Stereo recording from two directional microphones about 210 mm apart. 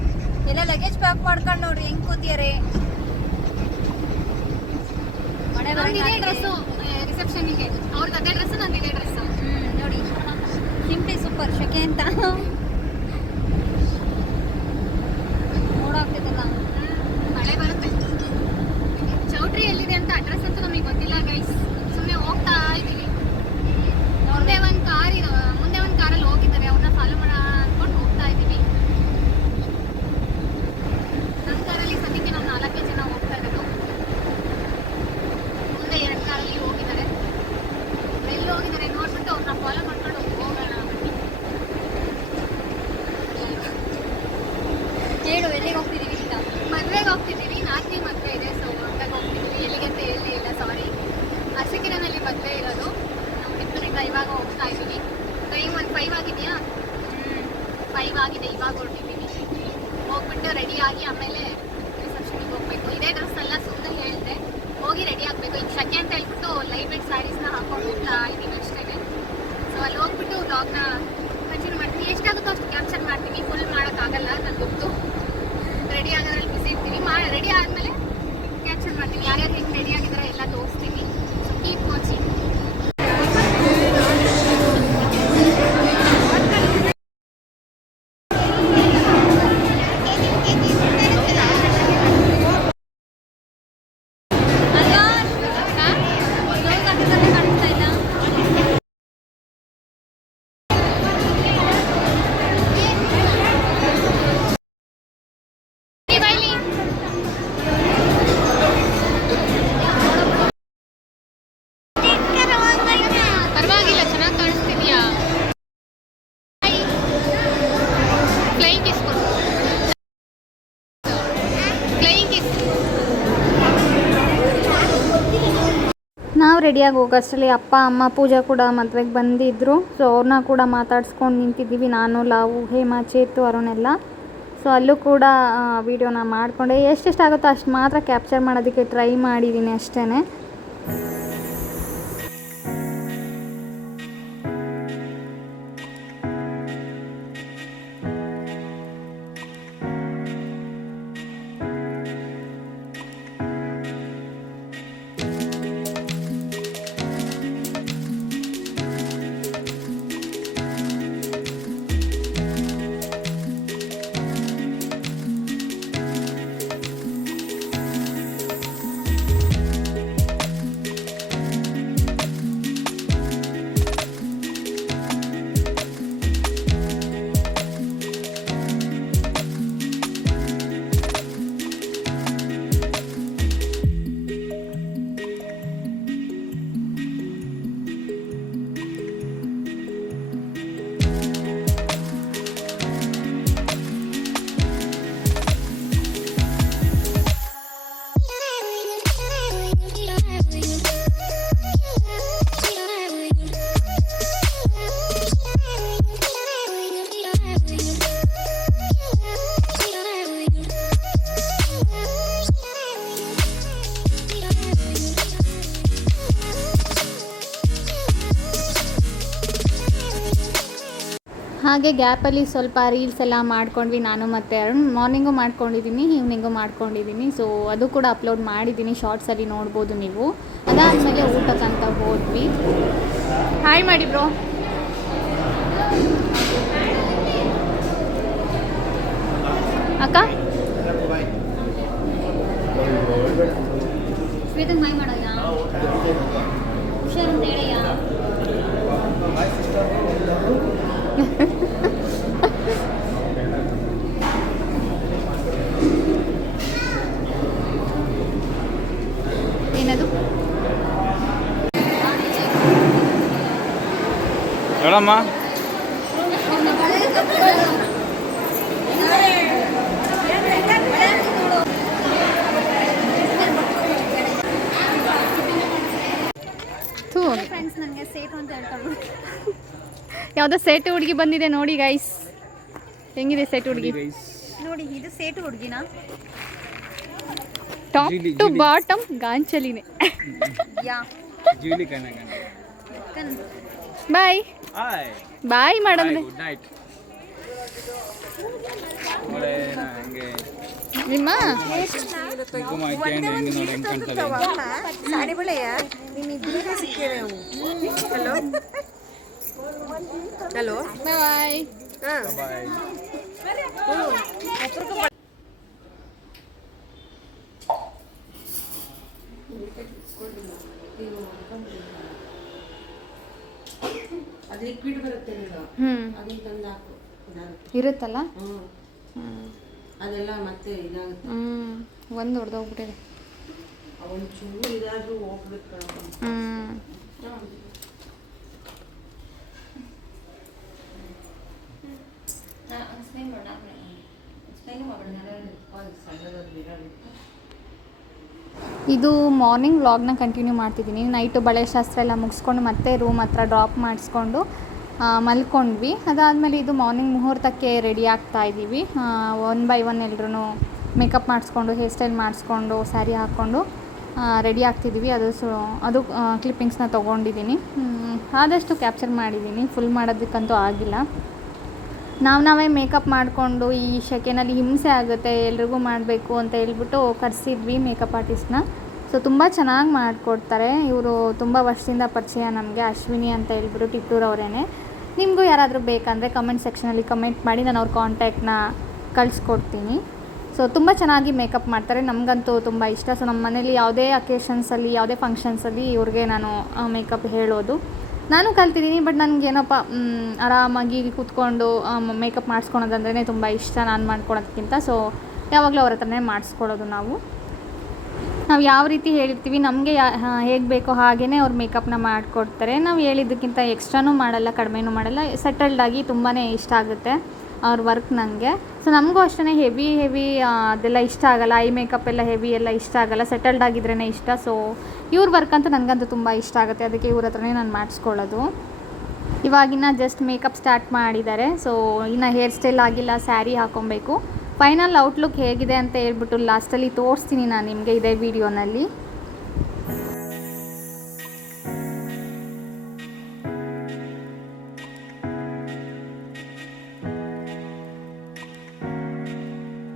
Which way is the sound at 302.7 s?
40° left (ahead or behind).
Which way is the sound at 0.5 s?
20° left (ahead or behind).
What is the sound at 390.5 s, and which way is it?
A woman's voice, 10° left (ahead or behind).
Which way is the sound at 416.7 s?
10° left (ahead or behind).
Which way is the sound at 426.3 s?
15° left (ahead or behind).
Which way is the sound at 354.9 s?
15° left (ahead or behind).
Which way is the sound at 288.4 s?
5° right (ahead or behind).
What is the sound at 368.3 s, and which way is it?
A woman's voice, 10° left (ahead or behind).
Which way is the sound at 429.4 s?
5° left (ahead or behind).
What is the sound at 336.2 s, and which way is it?
Speech, 15° right (ahead or behind).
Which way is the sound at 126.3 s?
10° left (ahead or behind).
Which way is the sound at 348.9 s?
15° left (ahead or behind).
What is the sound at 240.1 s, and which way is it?
A woman's voice, 5° left (ahead or behind).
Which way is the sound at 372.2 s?
10° left (ahead or behind).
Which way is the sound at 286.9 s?
5° right (ahead or behind).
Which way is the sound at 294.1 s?
10° right (ahead or behind).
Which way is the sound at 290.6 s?
10° right (ahead or behind).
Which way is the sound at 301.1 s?
15° right (ahead or behind).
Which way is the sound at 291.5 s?
10° right (ahead or behind).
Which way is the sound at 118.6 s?
5° left (ahead or behind).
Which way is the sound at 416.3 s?
35° left (ahead or behind).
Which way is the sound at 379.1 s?
10° left (ahead or behind).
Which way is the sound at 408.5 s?
5° left (ahead or behind).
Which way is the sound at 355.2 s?
15° left (ahead or behind).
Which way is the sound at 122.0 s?
5° left (ahead or behind).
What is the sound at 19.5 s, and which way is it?
Speech, 15° right (ahead or behind).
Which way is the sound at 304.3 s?
5° left (ahead or behind).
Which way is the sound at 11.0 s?
Centre (ahead or behind).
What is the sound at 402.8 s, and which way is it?
A woman's voice, 5° left (ahead or behind).